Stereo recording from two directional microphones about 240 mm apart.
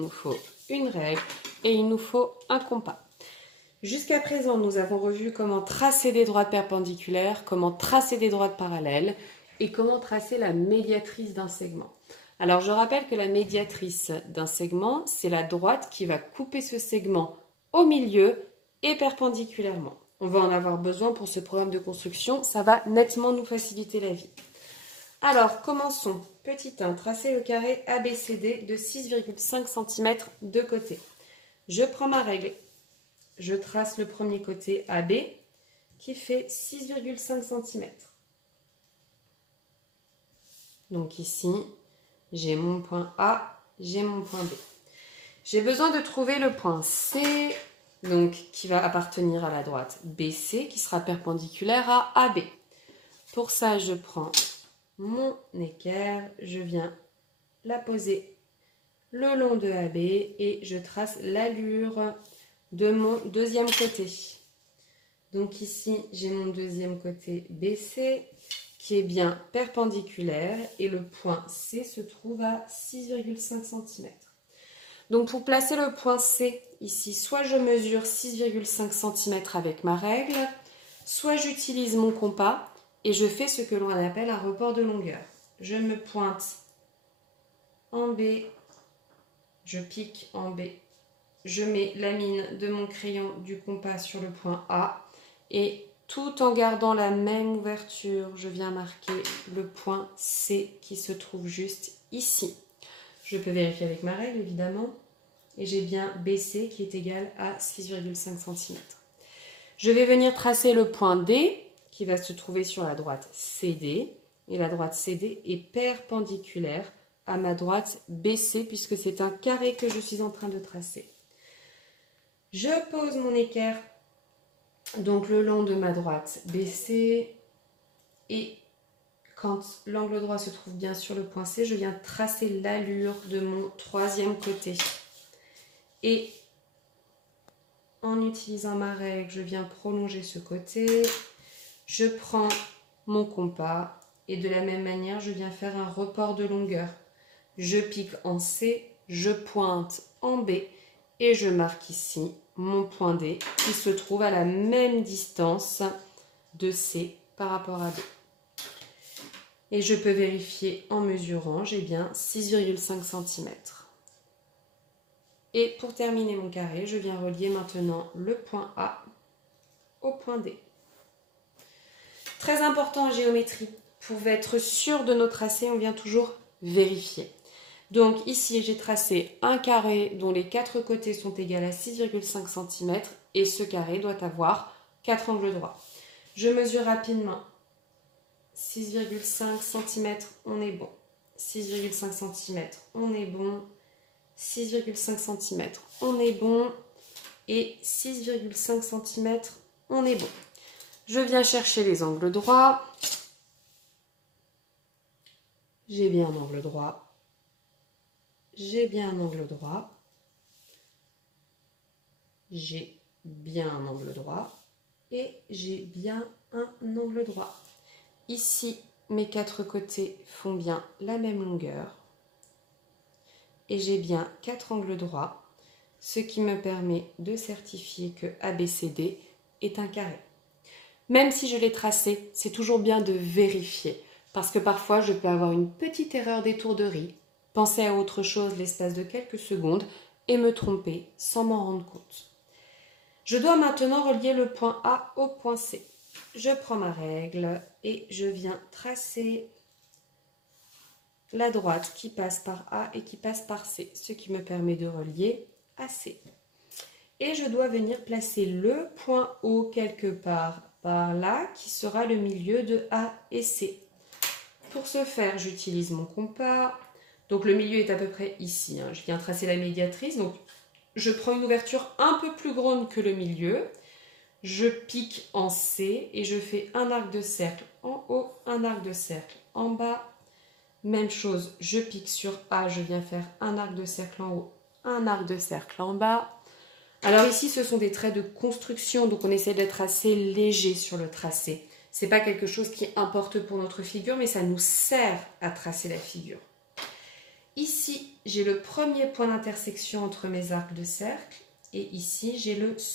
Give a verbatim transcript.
Il nous faut une règle et il nous faut un compas. Jusqu'à présent, nous avons revu comment tracer des droites perpendiculaires, comment tracer des droites parallèles et comment tracer la médiatrice d'un segment. Alors, je rappelle que la médiatrice d'un segment, c'est la droite qui va couper ce segment au milieu et perpendiculairement. On va en avoir besoin pour ce programme de construction, ça va nettement nous faciliter la vie. Alors, commençons. Petit un, tracer le carré A B C D de six virgule cinq centimètres de côté. Je prends ma règle, je trace le premier côté A B qui fait six virgule cinq centimètres. Donc ici, j'ai mon point A, j'ai mon point B. J'ai besoin de trouver le point C, donc qui va appartenir à la droite B C, qui sera perpendiculaire à A B. Pour ça, je prends mon équerre, je viens la poser le long de A B et je trace l'allure de mon deuxième côté. Donc ici, j'ai mon deuxième côté B C qui est bien perpendiculaire et le point C se trouve à six virgule cinq centimètres. Donc pour placer le point C ici, soit je mesure six virgule cinq centimètres avec ma règle, soit j'utilise mon compas et je fais ce que l'on appelle un report de longueur. Je me pointe en B, je pique en B, je mets la mine de mon crayon du compas sur le point A et tout en gardant la même ouverture, je viens marquer le point C qui se trouve juste ici. Je peux vérifier avec ma règle évidemment et j'ai bien B C qui est égal à six virgule cinq centimètres. Je vais venir tracer le point D qui va se trouver sur la droite C D et la droite C D est perpendiculaire à ma droite B C puisque c'est un carré que je suis en train de tracer. Je pose mon équerre donc le long de ma droite B C et quand l'angle droit se trouve bien sur le point C, je viens tracer l'allure de mon troisième côté. Et en utilisant ma règle, je viens prolonger ce côté. Je prends mon compas et de la même manière, je viens faire un report de longueur. Je pique en C, je pointe en B et je marque ici mon point D qui se trouve à la même distance de C par rapport à B. Et je peux vérifier en mesurant, j'ai bien six virgule cinq centimètres. Et pour terminer mon carré, je viens relier maintenant le point A au point D. Très important en géométrie, pour être sûr de nos tracés, on vient toujours vérifier. Donc ici, j'ai tracé un carré dont les quatre côtés sont égaux à six virgule cinq centimètres et ce carré doit avoir quatre angles droits. Je mesure rapidement. six virgule cinq centimètres, on est bon. six virgule cinq centimètres, on est bon. six virgule cinq centimètres, on est bon. Et six virgule cinq centimètres, on est bon. Je viens chercher les angles droits. J'ai bien un angle droit. J'ai bien un angle droit. J'ai bien un angle droit. Et j'ai bien un angle droit. Ici, mes quatre côtés font bien la même longueur. Et j'ai bien quatre angles droits, ce qui me permet de certifier que A B C D est un carré. Même si je l'ai tracé, c'est toujours bien de vérifier, parce que parfois je peux avoir une petite erreur d'étourderie, penser à autre chose l'espace de quelques secondes et me tromper sans m'en rendre compte. Je dois maintenant relier le point A au point C. Je prends ma règle et je viens tracer la droite qui passe par A et qui passe par C, ce qui me permet de relier à C. Et je dois venir placer le point O quelque part par là, qui sera le milieu de A et C. Pour ce faire, j'utilise mon compas. Donc le milieu est à peu près ici. Hein. Je viens tracer la médiatrice. Donc je prends une ouverture un peu plus grande que le milieu. Je pique en C et je fais un arc de cercle en haut, un arc de cercle en bas. Même chose, je pique sur A, je viens faire un arc de cercle en haut, un arc de cercle en bas. Alors ici, ce sont des traits de construction, donc on essaie d'être assez léger sur le tracé. Ce n'est pas quelque chose qui importe pour notre figure, mais ça nous sert à tracer la figure. Ici, j'ai le premier point d'intersection entre mes arcs de cercle, et ici, j'ai le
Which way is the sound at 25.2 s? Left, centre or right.
Left.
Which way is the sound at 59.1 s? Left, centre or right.
Left.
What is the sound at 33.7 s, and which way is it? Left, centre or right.
Speech, left.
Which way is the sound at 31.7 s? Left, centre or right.
Left.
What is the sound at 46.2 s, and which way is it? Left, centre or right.
Speech, centre.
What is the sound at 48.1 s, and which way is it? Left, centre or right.
A woman's voice, left.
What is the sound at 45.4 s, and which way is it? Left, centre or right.
A woman's voice, left.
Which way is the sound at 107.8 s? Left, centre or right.
Left.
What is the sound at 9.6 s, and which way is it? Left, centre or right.
Speech, left.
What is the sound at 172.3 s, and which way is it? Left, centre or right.
A woman's voice, left.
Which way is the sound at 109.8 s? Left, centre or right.
Left.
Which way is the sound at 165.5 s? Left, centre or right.
Left.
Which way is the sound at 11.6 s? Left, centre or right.
Left.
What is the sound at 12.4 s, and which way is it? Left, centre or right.
A woman's voice, left.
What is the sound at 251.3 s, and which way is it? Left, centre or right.
Speech, left.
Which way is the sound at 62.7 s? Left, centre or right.
Left.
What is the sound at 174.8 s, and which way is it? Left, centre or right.
A woman's voice, left.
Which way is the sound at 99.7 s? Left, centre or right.
Left.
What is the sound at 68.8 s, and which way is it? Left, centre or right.
A woman's voice, left.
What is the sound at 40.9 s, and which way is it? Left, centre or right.
A woman's voice, left.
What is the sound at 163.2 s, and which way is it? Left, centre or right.
Speech, centre.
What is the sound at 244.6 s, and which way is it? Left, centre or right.
Speech, left.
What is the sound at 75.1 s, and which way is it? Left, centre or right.
Speech, centre.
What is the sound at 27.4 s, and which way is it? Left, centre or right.
A woman's voice, left.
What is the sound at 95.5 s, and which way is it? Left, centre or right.
A woman's voice, left.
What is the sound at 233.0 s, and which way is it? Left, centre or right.
Speech, left.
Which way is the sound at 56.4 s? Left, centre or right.
Left.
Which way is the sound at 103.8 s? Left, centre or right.
Left.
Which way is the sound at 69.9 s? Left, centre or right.
Left.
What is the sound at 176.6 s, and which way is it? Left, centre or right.
A woman's voice, centre.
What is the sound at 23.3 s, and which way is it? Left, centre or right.
A woman's voice, left.